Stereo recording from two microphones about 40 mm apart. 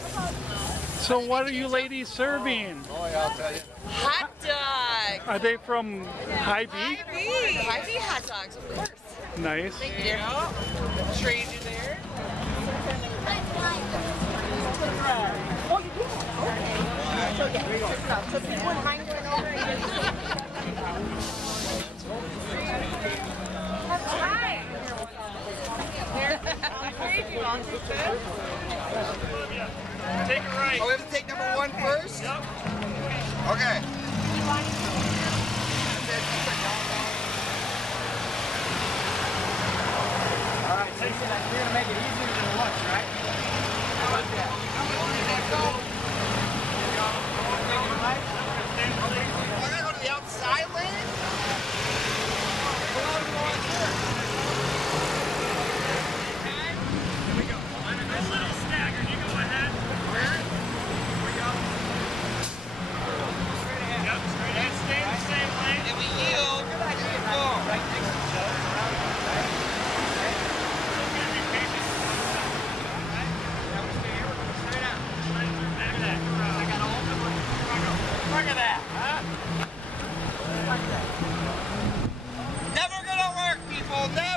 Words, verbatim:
So what are you ladies serving? Oh, yeah, I'll tell you. Hot dogs. Are they from Hy-Vee? Hy-Vee. Hy-Vee hot dogs, of course. Nice. Thank you. Trade you there. Oh, you do? Okay. So yeah, so if you wouldn't mind going over and Hi. Take it right. Oh, we have to take number one first? Yep. Okay. Alright, so you're going to make it easier than lunch, right? How about that? Go. We're going to go to the outside lane? Go on, go on, sure. Here we go. I'm a little staggered. You go ahead. Where? Here we go. Straight ahead. Yep, straight ahead. Stay in the same lane. And we yield. Good idea. Go. Right next to each other. Look at that, huh? Never gonna work, people, never!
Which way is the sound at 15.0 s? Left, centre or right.
Left.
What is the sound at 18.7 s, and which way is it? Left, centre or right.
Speech, right.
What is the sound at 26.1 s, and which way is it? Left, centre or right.
Hubbub, right.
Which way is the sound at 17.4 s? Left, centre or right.
Right.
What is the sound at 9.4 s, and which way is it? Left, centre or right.
Speech, centre.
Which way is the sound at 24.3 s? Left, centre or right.
Right.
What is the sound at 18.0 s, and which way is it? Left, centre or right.
Speech, right.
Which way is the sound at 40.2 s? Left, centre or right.
Left.